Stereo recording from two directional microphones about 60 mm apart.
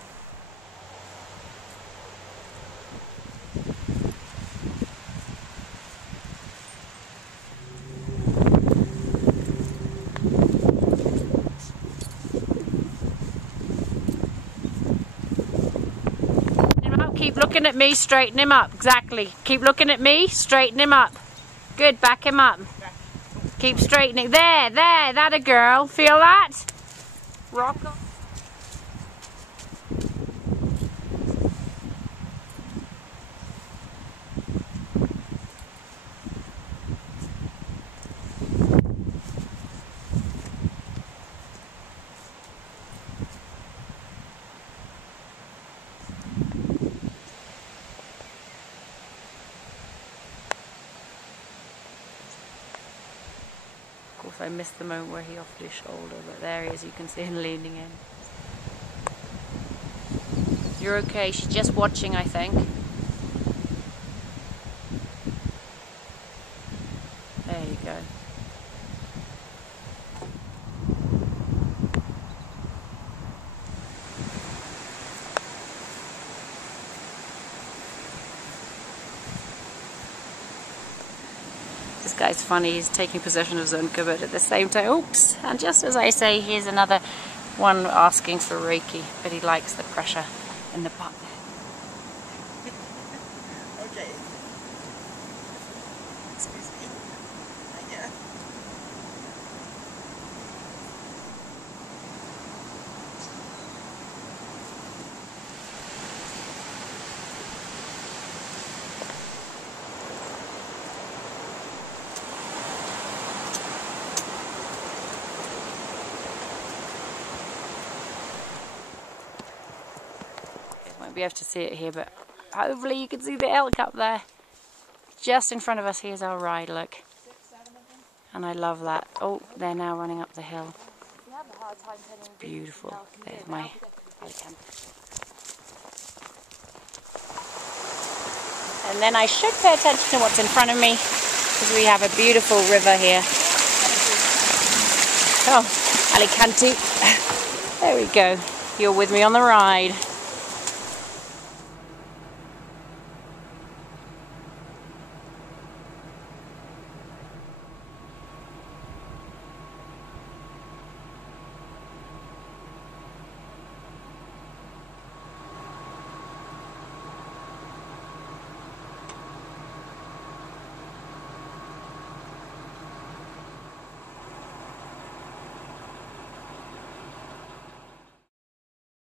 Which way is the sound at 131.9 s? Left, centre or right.
Centre.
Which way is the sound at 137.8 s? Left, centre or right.
Left.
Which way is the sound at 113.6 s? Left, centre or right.
Right.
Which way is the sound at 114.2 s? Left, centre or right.
Right.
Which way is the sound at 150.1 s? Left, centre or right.
Left.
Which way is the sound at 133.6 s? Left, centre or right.
Centre.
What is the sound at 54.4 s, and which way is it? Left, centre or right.
Speech, left.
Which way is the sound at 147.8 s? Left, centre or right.
Left.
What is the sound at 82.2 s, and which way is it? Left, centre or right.
Speech, centre.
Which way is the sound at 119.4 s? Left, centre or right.
Left.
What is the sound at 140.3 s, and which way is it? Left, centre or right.
Speech, centre.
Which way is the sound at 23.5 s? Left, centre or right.
Left.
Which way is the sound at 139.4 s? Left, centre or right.
Left.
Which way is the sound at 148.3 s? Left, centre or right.
Left.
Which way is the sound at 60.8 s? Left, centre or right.
Centre.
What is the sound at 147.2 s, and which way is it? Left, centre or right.
Boat, centre.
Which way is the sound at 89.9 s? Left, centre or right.
Centre.